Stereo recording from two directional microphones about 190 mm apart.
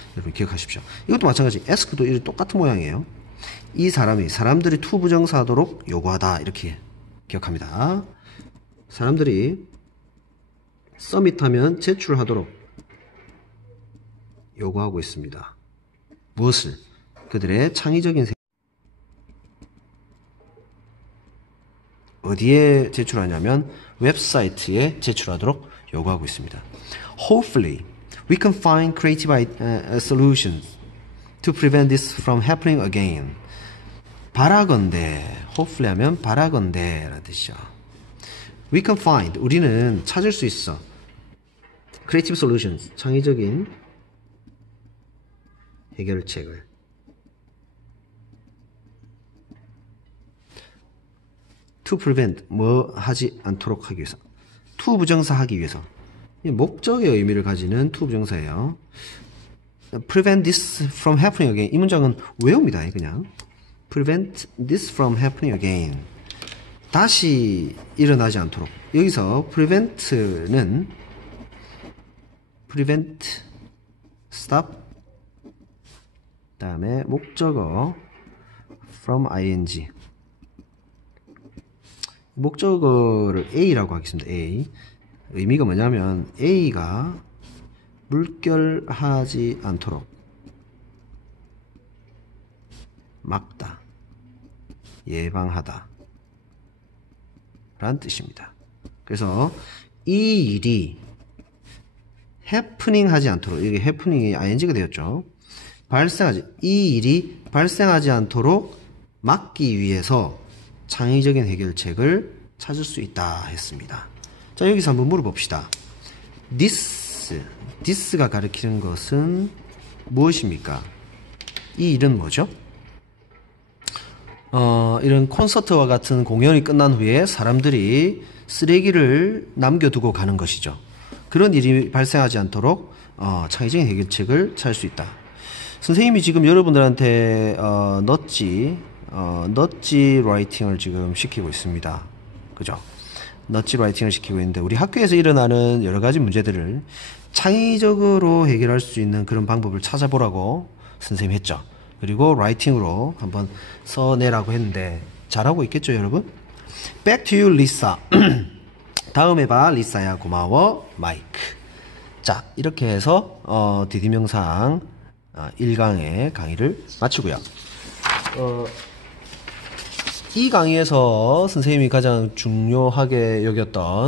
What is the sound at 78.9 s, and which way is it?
A man's voice, 50° left (ahead or behind).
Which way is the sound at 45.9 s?
55° left (ahead or behind).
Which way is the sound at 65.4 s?
45° left (ahead or behind).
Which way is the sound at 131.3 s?
45° left (ahead or behind).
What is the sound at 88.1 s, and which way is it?
Speech, 50° left (ahead or behind).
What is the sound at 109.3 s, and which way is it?
Speech, 50° left (ahead or behind).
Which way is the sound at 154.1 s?
20° left (ahead or behind).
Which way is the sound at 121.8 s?
45° left (ahead or behind).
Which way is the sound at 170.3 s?
25° left (ahead or behind).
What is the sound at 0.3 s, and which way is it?
Speech, 55° left (ahead or behind).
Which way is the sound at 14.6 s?
55° left (ahead or behind).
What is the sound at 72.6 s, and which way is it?
A man's voice, 50° left (ahead or behind).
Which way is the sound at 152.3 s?
40° left (ahead or behind).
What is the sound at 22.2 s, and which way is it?
Speech, 45° left (ahead or behind).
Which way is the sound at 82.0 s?
50° left (ahead or behind).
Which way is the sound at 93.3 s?
45° left (ahead or behind).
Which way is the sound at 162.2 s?
25° left (ahead or behind).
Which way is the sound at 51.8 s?
50° left (ahead or behind).